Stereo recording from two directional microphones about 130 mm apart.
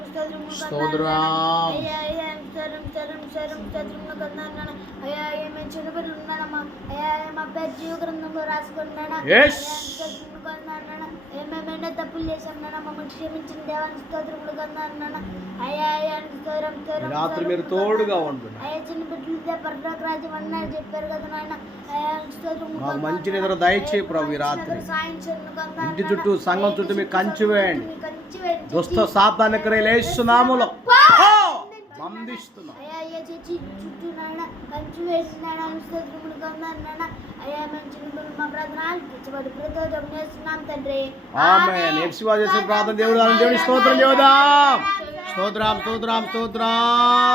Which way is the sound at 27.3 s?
25° right (ahead or behind).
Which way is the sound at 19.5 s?
20° right (ahead or behind).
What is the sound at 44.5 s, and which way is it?
A child's voice, 10° right (ahead or behind).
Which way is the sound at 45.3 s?
10° left (ahead or behind).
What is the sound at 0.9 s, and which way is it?
Mantra, 30° left (ahead or behind).